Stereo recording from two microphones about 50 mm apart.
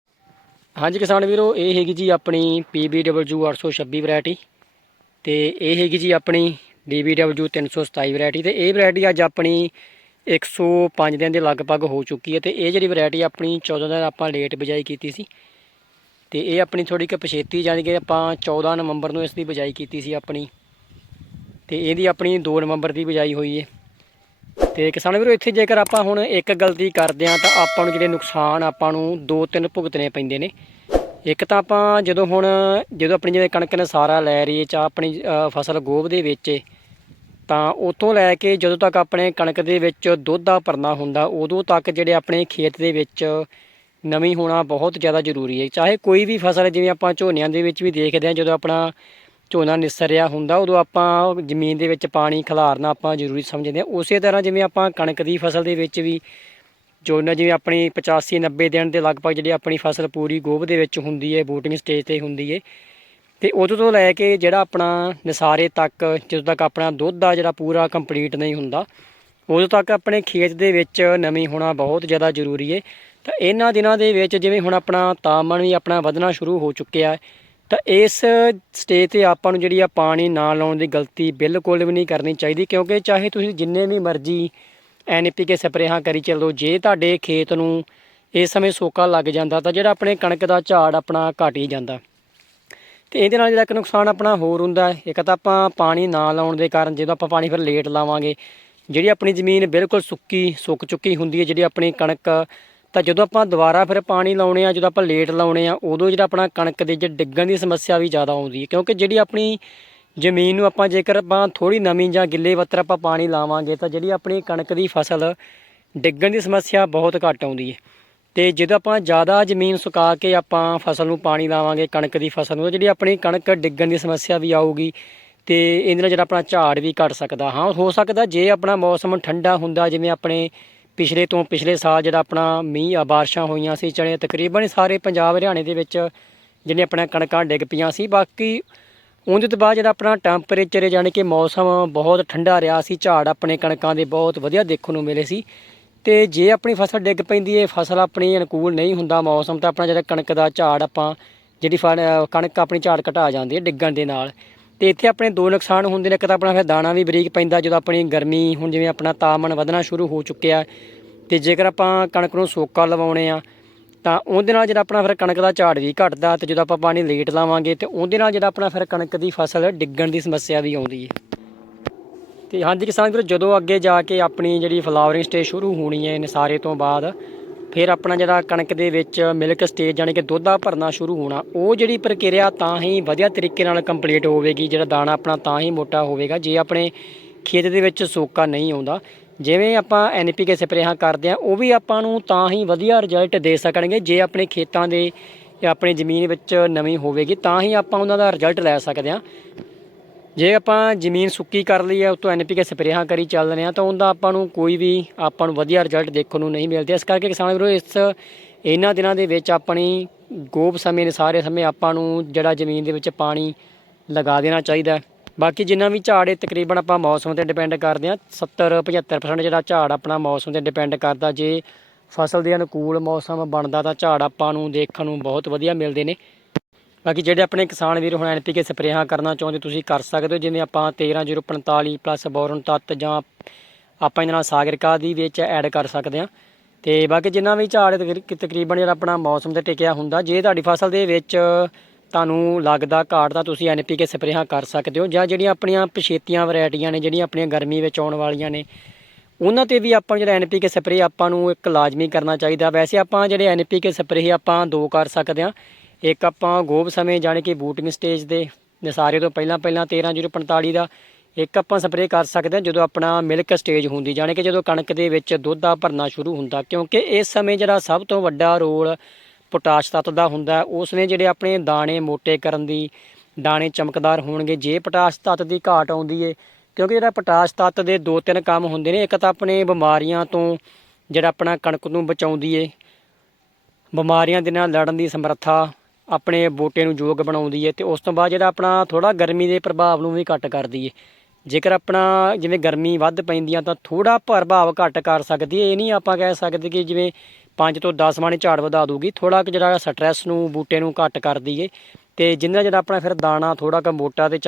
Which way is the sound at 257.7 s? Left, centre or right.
Left.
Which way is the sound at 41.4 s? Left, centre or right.
Left.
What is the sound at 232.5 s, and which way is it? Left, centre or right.
Speech, left.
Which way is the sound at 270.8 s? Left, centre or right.
Left.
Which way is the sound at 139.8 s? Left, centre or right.
Left.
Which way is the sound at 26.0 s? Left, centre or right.
Left.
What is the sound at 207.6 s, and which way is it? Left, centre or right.
Speech, left.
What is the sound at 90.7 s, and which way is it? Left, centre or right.
Speech, centre.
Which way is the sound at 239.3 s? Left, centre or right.
Left.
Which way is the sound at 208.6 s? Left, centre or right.
Left.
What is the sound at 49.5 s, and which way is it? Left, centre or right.
Speech, centre.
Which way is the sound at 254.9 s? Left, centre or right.
Left.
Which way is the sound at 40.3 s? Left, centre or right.
Left.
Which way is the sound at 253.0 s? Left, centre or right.
Centre.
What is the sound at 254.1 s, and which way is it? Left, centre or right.
Speech, centre.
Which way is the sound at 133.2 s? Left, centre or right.
Left.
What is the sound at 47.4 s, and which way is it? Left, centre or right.
Speech, left.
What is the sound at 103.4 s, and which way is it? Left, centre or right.
Speech, left.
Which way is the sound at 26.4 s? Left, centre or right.
Left.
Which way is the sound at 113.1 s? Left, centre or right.
Left.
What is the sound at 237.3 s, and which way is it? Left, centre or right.
Speech, left.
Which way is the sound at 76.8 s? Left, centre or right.
Left.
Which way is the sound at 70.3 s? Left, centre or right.
Left.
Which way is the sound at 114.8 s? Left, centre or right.
Left.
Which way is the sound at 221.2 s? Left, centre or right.
Left.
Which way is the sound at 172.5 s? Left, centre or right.
Centre.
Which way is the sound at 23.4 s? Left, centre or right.
Left.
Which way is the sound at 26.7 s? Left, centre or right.
Left.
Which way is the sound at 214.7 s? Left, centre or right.
Centre.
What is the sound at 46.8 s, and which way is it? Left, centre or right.
Speech, left.